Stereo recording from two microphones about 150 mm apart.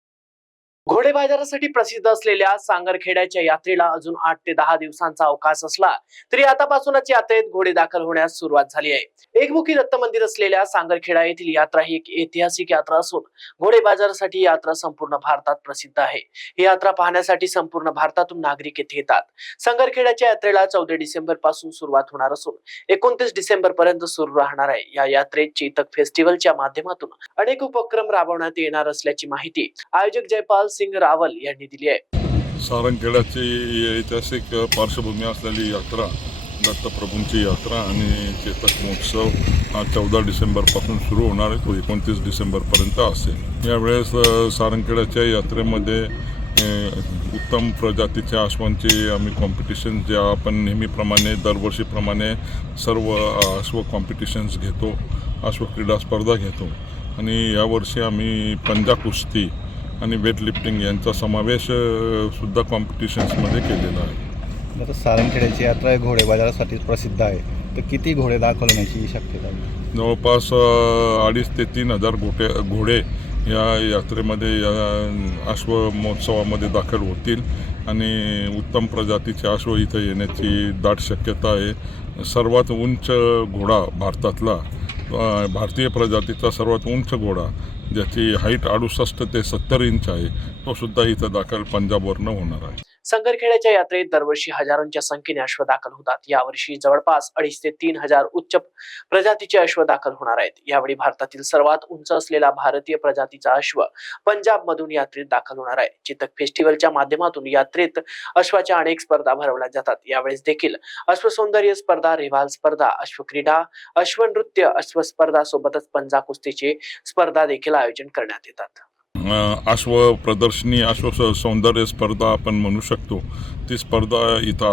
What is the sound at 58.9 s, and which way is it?
Speech, 45° left (ahead or behind).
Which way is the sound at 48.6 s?
5° left (ahead or behind).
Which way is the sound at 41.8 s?
40° left (ahead or behind).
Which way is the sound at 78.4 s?
5° left (ahead or behind).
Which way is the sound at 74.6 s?
40° left (ahead or behind).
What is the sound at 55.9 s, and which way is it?
Speech, 40° left (ahead or behind).